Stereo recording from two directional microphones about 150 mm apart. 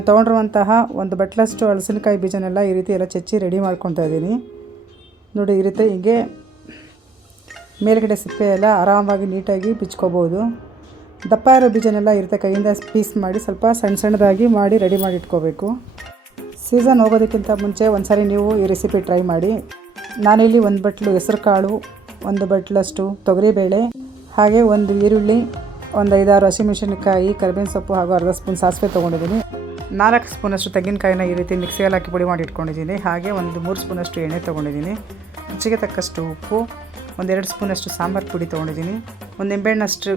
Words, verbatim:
ತೊಗೊಂಡಿರುವಂತಹ ಒಂದು ಬಟ್ಲಷ್ಟು ಹಲಸಿನಕಾಯಿ ಬೀಜನೆಲ್ಲ ಈ ರೀತಿ ಎಲ್ಲ ಚೆಚ್ಚಿ ರೆಡಿ ಮಾಡ್ಕೊತಾ ಇದ್ದೀನಿ ನೋಡಿ. ಈ ರೀತಿ ಹೀಗೆ ಮೇಲ್ಗಡೆ ಸಿಪ್ಪೆ ಎಲ್ಲ ಆರಾಮಾಗಿ ನೀಟಾಗಿ ಬಿಚ್ಕೋಬೋದು. ದಪ್ಪ ಇರೋ ಬೀಜನೆಲ್ಲ ಈ ರೀತಿ ಕೈಯಿಂದ ಪೀಸ್ ಮಾಡಿ ಸ್ವಲ್ಪ ಸಣ್ಣ ಸಣ್ಣದಾಗಿ ಮಾಡಿ ರೆಡಿ ಮಾಡಿ ಇಟ್ಕೋಬೇಕು. ಸೀಸನ್ ಹೋಗೋದಕ್ಕಿಂತ ಮುಂಚೆ ಒಂದು ಸಾರಿ ನೀವು ಈ ರೆಸಿಪಿ ಟ್ರೈ ಮಾಡಿ. ನಾನಿಲ್ಲಿ ಒಂದು ಬಟ್ಲು ಹೆಸರು ಕಾಳು, ಒಂದು ಬಟ್ಲಷ್ಟು ತೊಗರಿಬೇಳೆ, ಹಾಗೆ ಒಂದು ಈರುಳ್ಳಿ, ಒಂದು ಐದಾರು ಹಸಿಮೆಣಸಿನಕಾಯಿ, ಕರಿಬೇವಿನ ಸೊಪ್ಪು ಹಾಗೂ ಅರ್ಧ ಸ್ಪೂನ್ ಸಾಸಿವೆ ತೊಗೊಂಡಿದ್ದೀನಿ. ನಾಲ್ಕು ಸ್ಪೂನಷ್ಟು ತೆಂಗಿನಕಾಯಿನ ಈ ರೀತಿ ಮಿಕ್ಸಿಯಲ್ಲಿ ಹಾಕಿ ಪುಡಿ ಮಾಡಿ ಇಟ್ಕೊಂಡಿದ್ದೀನಿ. ಹಾಗೆ ಒಂದು ಮೂರು ಸ್ಪೂನಷ್ಟು ಎಣ್ಣೆ ತೊಗೊಂಡಿದ್ದೀನಿ. ರುಚಿಗೆ ತಕ್ಕಷ್ಟು ಉಪ್ಪು, ಒಂದೆರಡು ಸ್ಪೂನಷ್ಟು ಸಾಂಬಾರು ಪುಡಿ ತೊಗೊಂಡಿದ್ದೀನಿ. ಒಂದು ನಿಂಬೆಹಣ್ಣಷ್ಟು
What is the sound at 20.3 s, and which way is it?
A woman's voice, 30° right (ahead or behind).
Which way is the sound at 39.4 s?
10° right (ahead or behind).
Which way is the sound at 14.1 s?
15° right (ahead or behind).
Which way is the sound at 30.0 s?
10° right (ahead or behind).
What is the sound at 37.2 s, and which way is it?
Speech, 10° right (ahead or behind).